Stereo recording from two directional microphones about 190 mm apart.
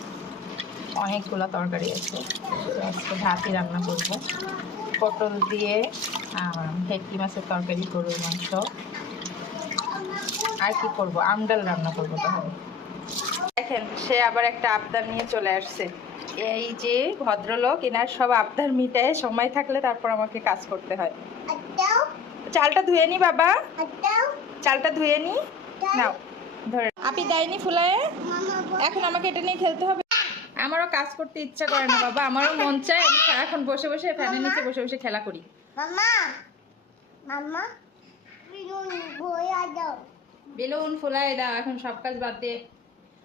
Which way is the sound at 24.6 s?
15° right (ahead or behind).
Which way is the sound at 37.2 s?
10° left (ahead or behind).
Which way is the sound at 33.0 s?
10° left (ahead or behind).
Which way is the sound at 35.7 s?
10° left (ahead or behind).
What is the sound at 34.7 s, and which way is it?
A woman's voice, 10° right (ahead or behind).